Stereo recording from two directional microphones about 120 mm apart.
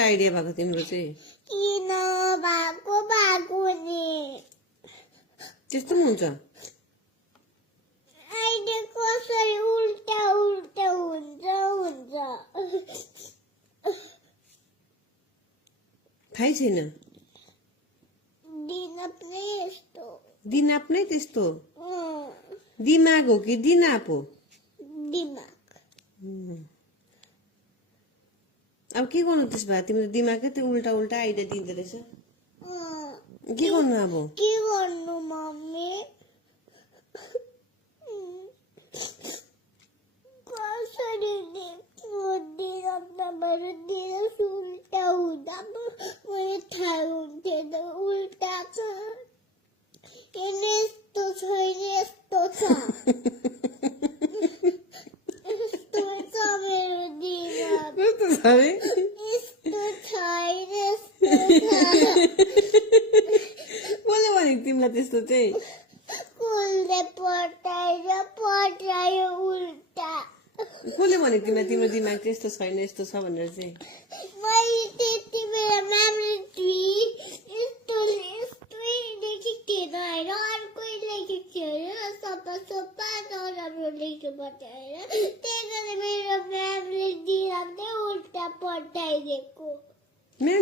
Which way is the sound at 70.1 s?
40° left (ahead or behind).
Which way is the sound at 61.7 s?
45° left (ahead or behind).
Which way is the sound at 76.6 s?
45° left (ahead or behind).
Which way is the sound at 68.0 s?
35° left (ahead or behind).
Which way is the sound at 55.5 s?
50° left (ahead or behind).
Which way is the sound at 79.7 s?
35° left (ahead or behind).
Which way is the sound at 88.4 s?
25° left (ahead or behind).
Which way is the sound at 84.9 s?
35° left (ahead or behind).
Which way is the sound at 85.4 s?
40° left (ahead or behind).